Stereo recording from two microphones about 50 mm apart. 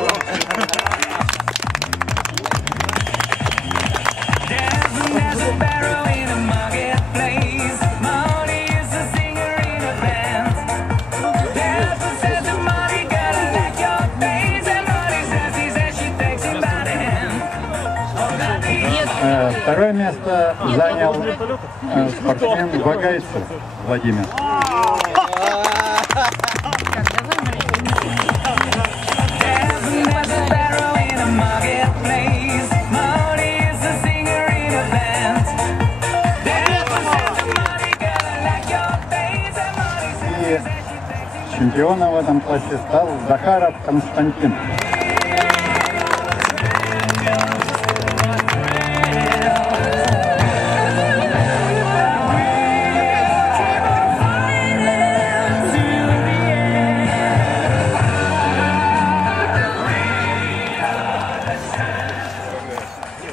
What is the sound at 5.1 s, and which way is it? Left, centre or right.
Music, centre.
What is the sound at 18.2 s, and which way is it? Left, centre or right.
Music, centre.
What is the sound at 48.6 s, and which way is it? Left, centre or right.
Music, centre.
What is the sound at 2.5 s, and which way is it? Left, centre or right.
Music, right.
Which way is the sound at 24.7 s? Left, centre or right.
Centre.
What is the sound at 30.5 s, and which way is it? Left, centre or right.
Music, centre.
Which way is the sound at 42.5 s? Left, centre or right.
Centre.